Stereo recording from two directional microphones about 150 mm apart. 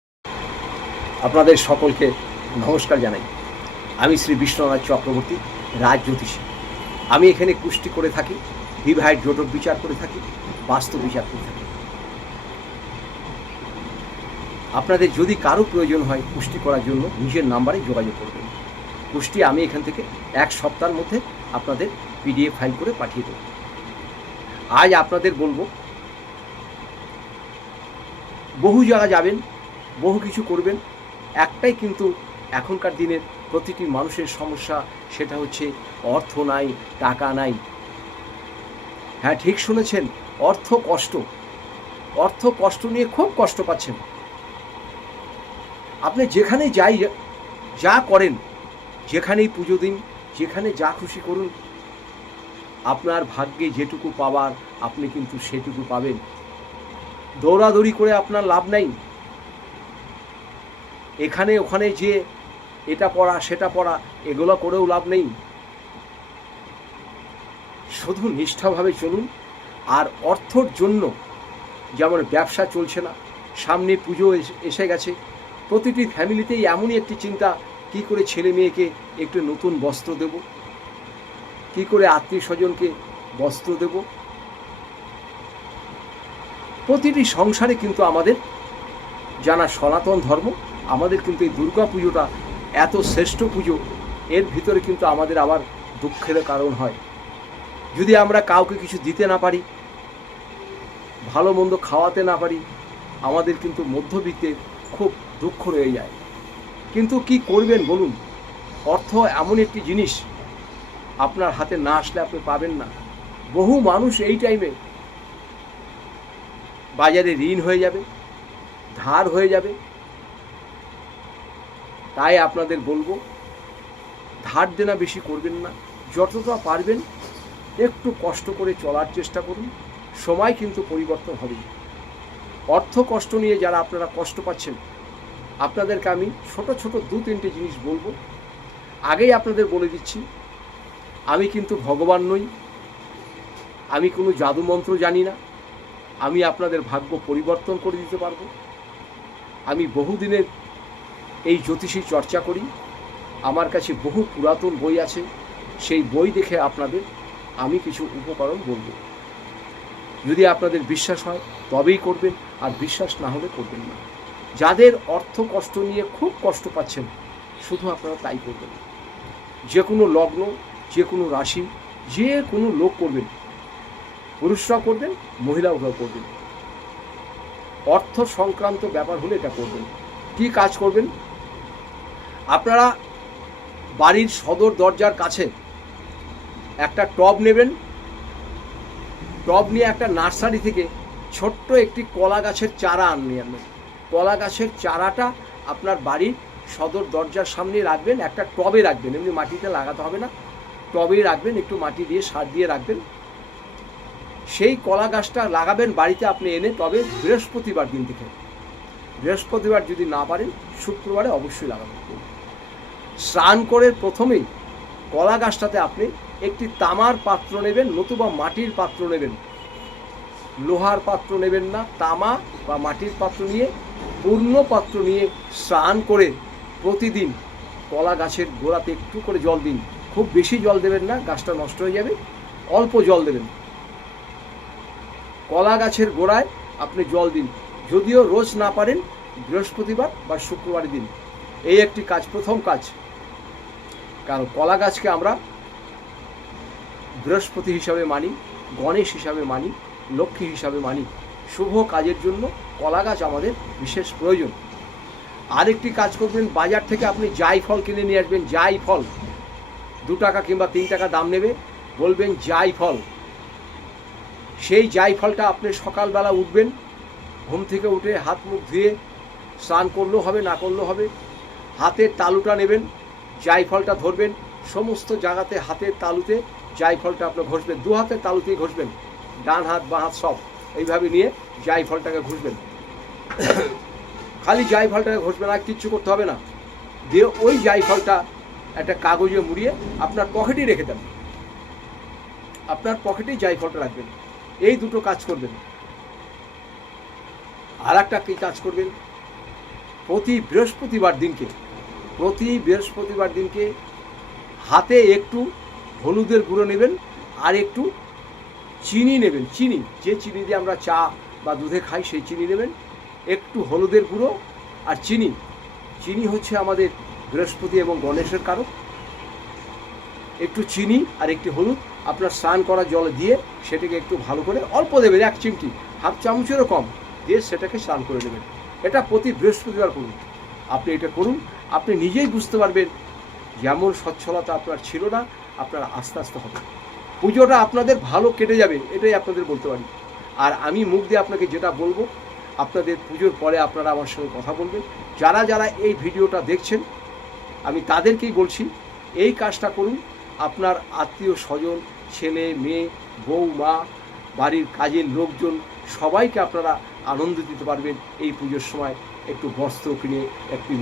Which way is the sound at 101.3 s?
15° right (ahead or behind).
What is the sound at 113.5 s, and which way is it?
Speech, 15° right (ahead or behind).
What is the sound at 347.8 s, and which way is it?
A man's voice, 10° right (ahead or behind).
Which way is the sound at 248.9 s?
10° right (ahead or behind).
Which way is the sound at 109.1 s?
10° right (ahead or behind).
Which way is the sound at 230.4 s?
10° right (ahead or behind).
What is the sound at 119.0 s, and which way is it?
Speech, 15° right (ahead or behind).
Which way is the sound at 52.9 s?
5° right (ahead or behind).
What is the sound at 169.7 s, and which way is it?
Speech, 10° right (ahead or behind).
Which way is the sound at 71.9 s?
10° right (ahead or behind).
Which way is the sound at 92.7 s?
Centre (ahead or behind).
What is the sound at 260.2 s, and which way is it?
Speech, 10° right (ahead or behind).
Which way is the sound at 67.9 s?
10° right (ahead or behind).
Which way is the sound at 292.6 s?
10° right (ahead or behind).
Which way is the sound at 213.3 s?
10° right (ahead or behind).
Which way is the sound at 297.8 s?
5° right (ahead or behind).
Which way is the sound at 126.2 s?
10° right (ahead or behind).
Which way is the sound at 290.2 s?
15° right (ahead or behind).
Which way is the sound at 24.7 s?
5° right (ahead or behind).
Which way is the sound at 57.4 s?
10° right (ahead or behind).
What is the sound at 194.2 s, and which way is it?
Speech, 10° right (ahead or behind).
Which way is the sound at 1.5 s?
5° right (ahead or behind).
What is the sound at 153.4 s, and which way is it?
A man's voice, 10° right (ahead or behind).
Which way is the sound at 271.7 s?
5° right (ahead or behind).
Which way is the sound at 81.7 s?
15° right (ahead or behind).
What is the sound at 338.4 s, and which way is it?
Speech, 5° right (ahead or behind).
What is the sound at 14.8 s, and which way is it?
Speech, 5° right (ahead or behind).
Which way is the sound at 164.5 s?
5° right (ahead or behind).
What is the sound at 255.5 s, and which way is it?
Speech, 5° right (ahead or behind).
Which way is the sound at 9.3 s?
10° right (ahead or behind).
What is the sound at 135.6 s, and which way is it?
A man's voice, 10° right (ahead or behind).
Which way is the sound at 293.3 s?
10° right (ahead or behind).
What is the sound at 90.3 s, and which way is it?
Speech, 20° right (ahead or behind).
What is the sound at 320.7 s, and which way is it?
Speech, 10° right (ahead or behind).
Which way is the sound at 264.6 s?
5° right (ahead or behind).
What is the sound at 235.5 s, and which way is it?
Speech, 10° right (ahead or behind).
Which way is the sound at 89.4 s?
10° right (ahead or behind).